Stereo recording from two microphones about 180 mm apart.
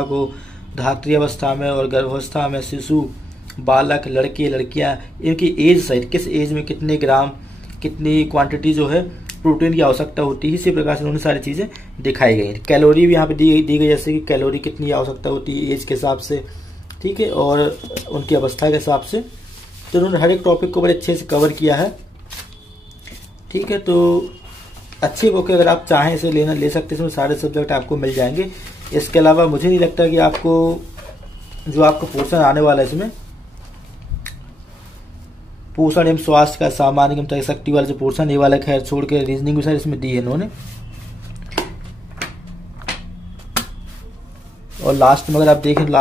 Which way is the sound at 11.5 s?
5° left (ahead or behind).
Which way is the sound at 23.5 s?
15° left (ahead or behind).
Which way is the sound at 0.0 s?
5° left (ahead or behind).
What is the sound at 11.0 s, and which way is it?
Speech, 15° right (ahead or behind).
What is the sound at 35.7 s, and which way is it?
Speech, 10° left (ahead or behind).